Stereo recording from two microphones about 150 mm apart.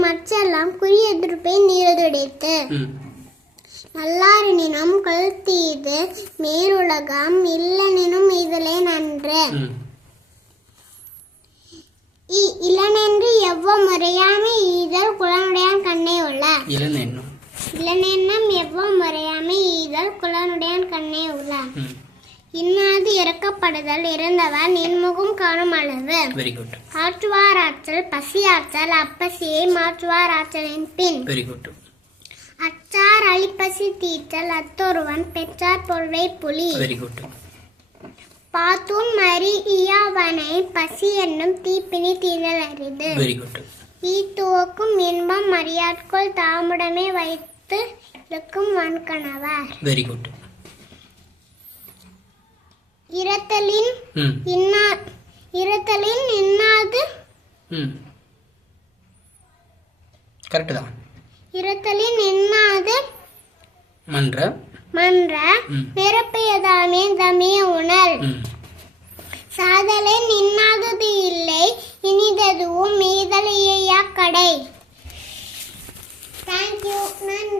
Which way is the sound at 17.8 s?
40° right (ahead or behind).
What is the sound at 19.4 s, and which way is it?
Child singing, 35° right (ahead or behind).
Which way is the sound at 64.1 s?
15° right (ahead or behind).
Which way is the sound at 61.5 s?
25° right (ahead or behind).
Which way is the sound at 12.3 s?
15° right (ahead or behind).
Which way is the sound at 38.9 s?
20° right (ahead or behind).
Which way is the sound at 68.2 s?
10° right (ahead or behind).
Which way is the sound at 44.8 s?
20° right (ahead or behind).